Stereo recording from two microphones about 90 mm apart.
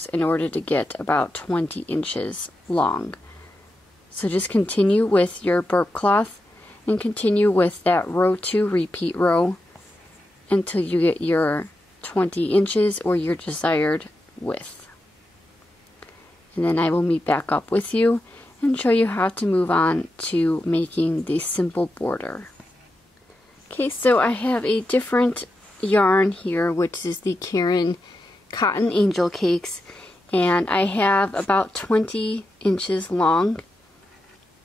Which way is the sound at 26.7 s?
35° left (ahead or behind).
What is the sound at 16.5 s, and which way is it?
Speech, 20° left (ahead or behind).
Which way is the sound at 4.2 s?
20° left (ahead or behind).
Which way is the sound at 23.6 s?
20° left (ahead or behind).